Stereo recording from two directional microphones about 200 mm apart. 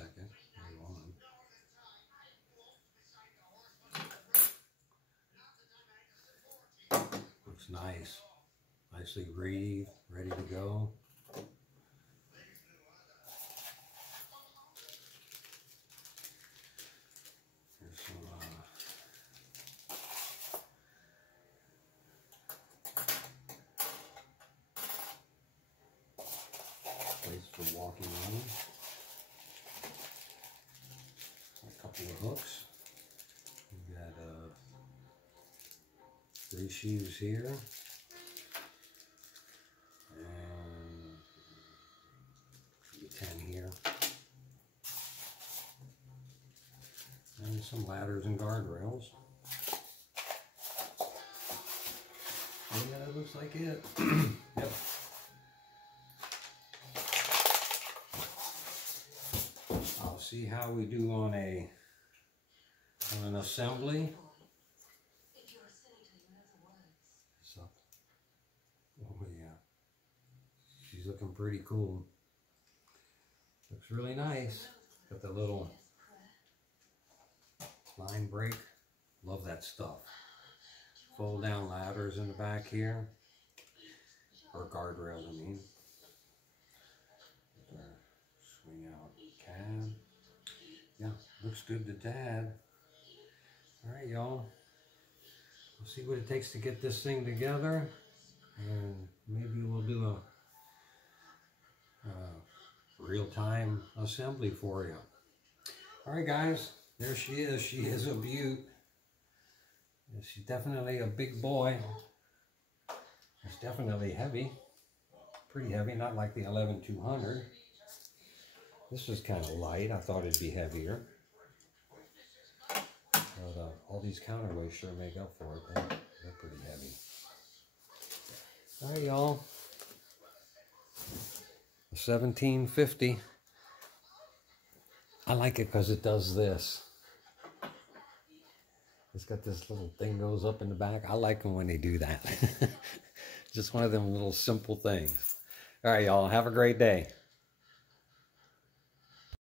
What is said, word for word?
Second, move on. Looks nice. Nicely reeved, ready to go. There's some uh, place for walking on. A couple of hooks. We've got uh, three sheaves here. And ten here. And some ladders and guardrails. And yeah, that looks like it. Yep. I'll see how we do on a on an assembly. So, oh yeah, she's looking pretty cool. Looks really nice. Got the little line break. Love that stuff. Fold down ladders in the back here, or guardrails, I mean. Swing out cab. Yeah, looks good to Dad. All right, y'all. We'll see what it takes to get this thing together, and maybe we'll do a uh, real-time assembly for you. All right, guys. There she is. She is a beaut. She's definitely a big boy. It's definitely heavy. Pretty heavy, not like the eleven two hundred. This is kind of light. I thought it'd be heavier. But uh, all these counterweights sure make up for it. They're, they're pretty heavy. All right, y'all. seventeen fifty. I like it because it does this. It's got this little thing goes up in the back. I like them when they do that. Just one of them little simple things. All right, y'all. Have a great day.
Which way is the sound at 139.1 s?
20° left (ahead or behind).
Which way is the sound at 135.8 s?
25° left (ahead or behind).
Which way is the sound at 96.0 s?
10° right (ahead or behind).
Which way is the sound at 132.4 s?
5° left (ahead or behind).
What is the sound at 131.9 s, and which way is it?
Speech, 30° left (ahead or behind).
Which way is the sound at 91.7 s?
5° left (ahead or behind).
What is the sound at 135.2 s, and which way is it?
Speech, 45° left (ahead or behind).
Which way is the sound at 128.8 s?
25° left (ahead or behind).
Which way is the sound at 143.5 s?
20° left (ahead or behind).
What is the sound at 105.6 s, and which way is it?
Tick-tock, centre (ahead or behind).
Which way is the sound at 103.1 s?
5° right (ahead or behind).